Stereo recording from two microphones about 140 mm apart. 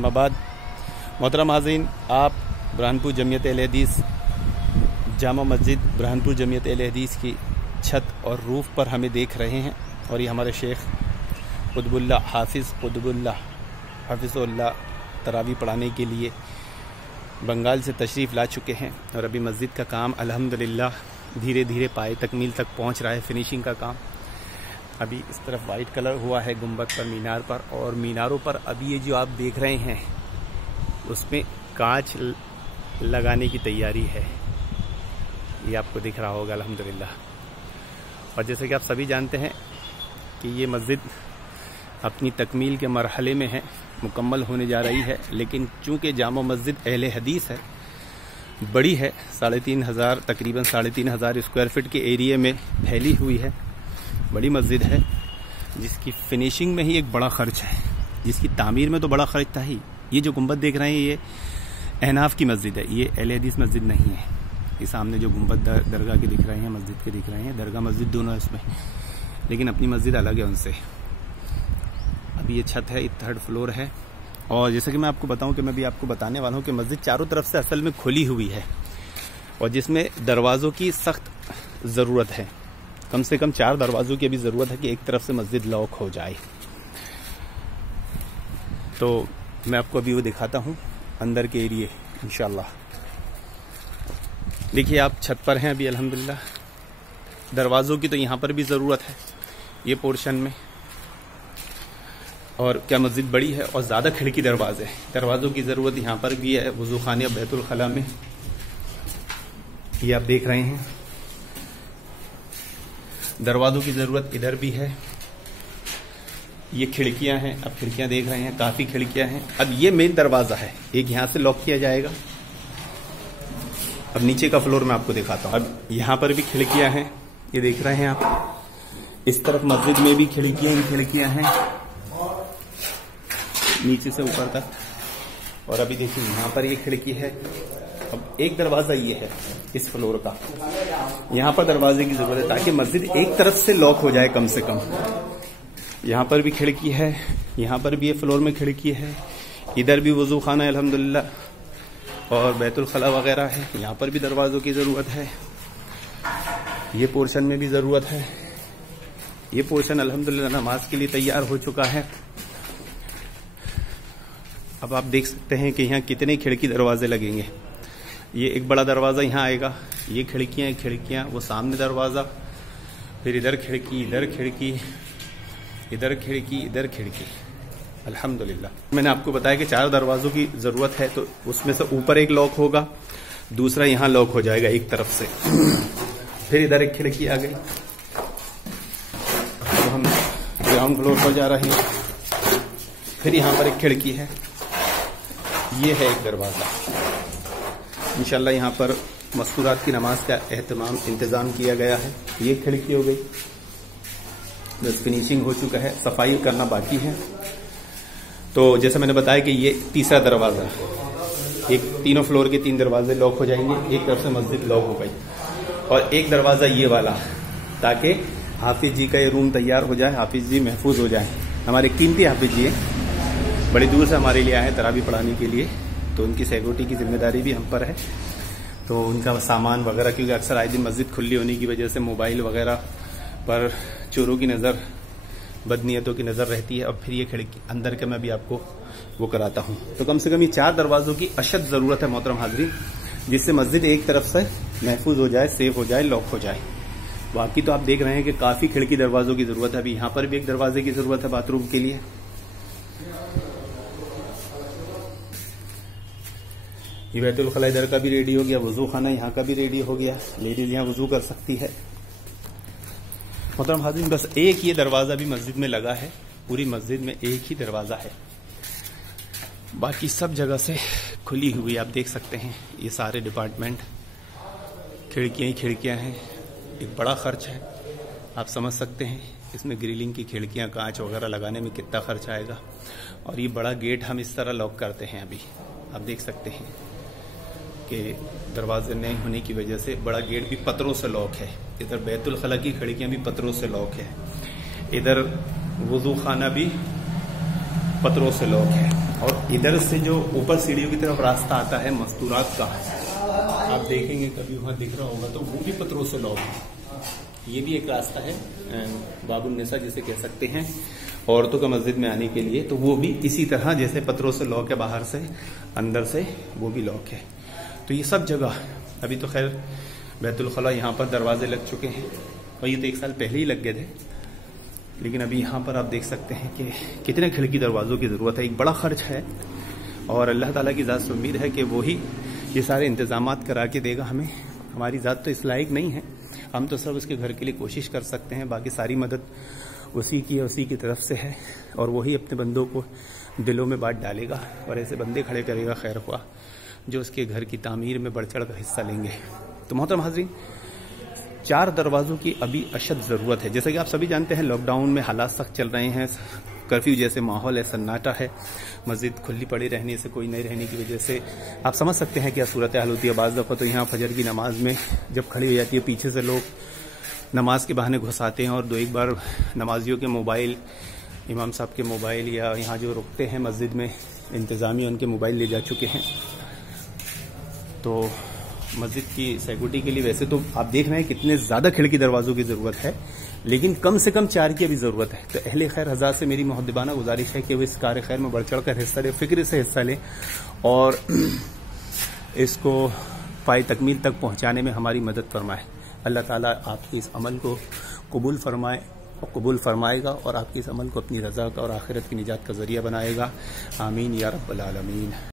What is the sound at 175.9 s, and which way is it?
Speech, centre (ahead or behind).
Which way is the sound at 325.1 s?
10° left (ahead or behind).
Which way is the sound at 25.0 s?
15° right (ahead or behind).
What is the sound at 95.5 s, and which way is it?
A man's voice, centre (ahead or behind).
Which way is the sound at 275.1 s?
5° left (ahead or behind).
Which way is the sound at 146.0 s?
15° left (ahead or behind).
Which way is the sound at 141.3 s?
20° left (ahead or behind).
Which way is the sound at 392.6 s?
15° left (ahead or behind).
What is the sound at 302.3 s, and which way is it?
A man's voice, 20° right (ahead or behind).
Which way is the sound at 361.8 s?
10° left (ahead or behind).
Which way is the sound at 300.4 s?
5° left (ahead or behind).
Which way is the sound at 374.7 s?
45° left (ahead or behind).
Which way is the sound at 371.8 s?
10° left (ahead or behind).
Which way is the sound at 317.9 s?
5° left (ahead or behind).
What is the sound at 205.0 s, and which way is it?
A man's voice, 15° left (ahead or behind).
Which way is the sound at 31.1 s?
10° right (ahead or behind).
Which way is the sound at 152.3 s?
5° left (ahead or behind).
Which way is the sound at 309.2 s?
35° right (ahead or behind).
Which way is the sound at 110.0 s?
15° left (ahead or behind).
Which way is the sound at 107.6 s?
10° right (ahead or behind).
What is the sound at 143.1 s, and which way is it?
Speech, 15° left (ahead or behind).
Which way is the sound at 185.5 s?
25° left (ahead or behind).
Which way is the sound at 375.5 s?
10° left (ahead or behind).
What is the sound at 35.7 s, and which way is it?
Speech, 10° right (ahead or behind).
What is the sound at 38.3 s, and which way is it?
Speech, 10° right (ahead or behind).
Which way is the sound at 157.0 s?
25° left (ahead or behind).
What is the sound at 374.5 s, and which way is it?
Speech, 30° left (ahead or behind).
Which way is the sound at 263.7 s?
15° left (ahead or behind).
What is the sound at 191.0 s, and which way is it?
A man's voice, 15° left (ahead or behind).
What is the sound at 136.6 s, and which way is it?
A man's voice, 15° left (ahead or behind).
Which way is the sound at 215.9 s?
10° left (ahead or behind).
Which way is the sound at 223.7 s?
10° left (ahead or behind).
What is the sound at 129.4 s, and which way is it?
Speech, 30° left (ahead or behind).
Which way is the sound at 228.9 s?
20° left (ahead or behind).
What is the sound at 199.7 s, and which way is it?
A man's voice, 15° left (ahead or behind).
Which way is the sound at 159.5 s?
15° left (ahead or behind).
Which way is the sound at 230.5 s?
Centre (ahead or behind).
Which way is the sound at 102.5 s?
5° left (ahead or behind).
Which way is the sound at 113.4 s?
Centre (ahead or behind).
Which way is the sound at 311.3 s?
5° left (ahead or behind).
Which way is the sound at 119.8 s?
Centre (ahead or behind).